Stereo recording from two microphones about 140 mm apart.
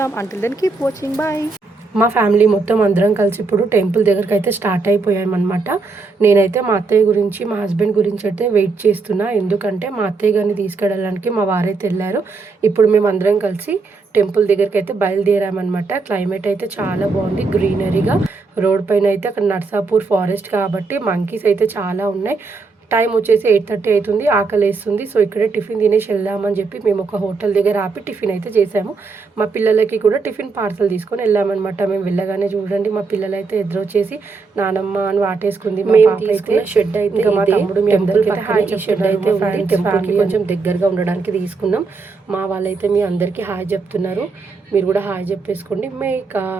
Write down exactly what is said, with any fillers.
Until then, keep watching. Bye. మా family మొత్తం అందరం కలిసి ఇప్పుడు టెంపుల్ దగ్గరికి అయితే స్టార్ట్ అయిపోయామన్నమాట. నేనైతే మా అత్తయ్య గురించి మా హస్బెండ్ గురించి అయితే వెయిట్ చేస్తున్నా, ఎందుకంటే మా అత్తయ్య గారిని తీసుకెళ్ళడానికి మా వారైతే వెళ్ళారు. ఇప్పుడు మేము అందరం కలిసి టెంపుల్ దగ్గరికి అయితే బయలుదేరామన్నమాట. క్లైమేట్ అయితే చాలా బాగుంది, గ్రీనరీగా. రోడ్ పైన అయితే అక్కడ నర్సాపూర్ ఫారెస్ట్ కాబట్టి మంకీస్ అయితే చాలా ఉన్నాయి. టైం వచ్చేసి ఎయిట్ థర్టీ అవుతుంది, ఆకలి వేస్తుంది. సో ఇక్కడే టిఫిన్ తినేసి వెళ్దామని చెప్పి మేము ఒక హోటల్ దగ్గర ఆపి టిఫిన్ అయితే చేసాము. మా పిల్లలకి కూడా టిఫిన్ పార్సల్ తీసుకొని వెళ్ళామన్నమాట. మేము వెళ్ళగానే చూడండి మా పిల్లలు అయితే ఎదురొచ్చేసి నానమ్మ అని వాటేసుకుంది. మా పాప అయితే షెడ్ అయితే ఇంకా మా తమ్ముడు మీ అందరికీ హాయ్ షెడ్ అయితే ఉంది. టెంపుల్కి కొంచెం దగ్గరగా ఉండడానికి తీసుకున్నాం. మా వాళ్ళైతే మీ అందరికీ హాయ్ చెప్తున్నారు, మీరు కూడా హాయ్ చెప్పేసుకోండి. మేక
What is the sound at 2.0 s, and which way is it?
A woman's voice, 15° right (ahead or behind).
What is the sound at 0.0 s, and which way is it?
Speech, 20° left (ahead or behind).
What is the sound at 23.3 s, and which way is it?
A woman's voice, 15° right (ahead or behind).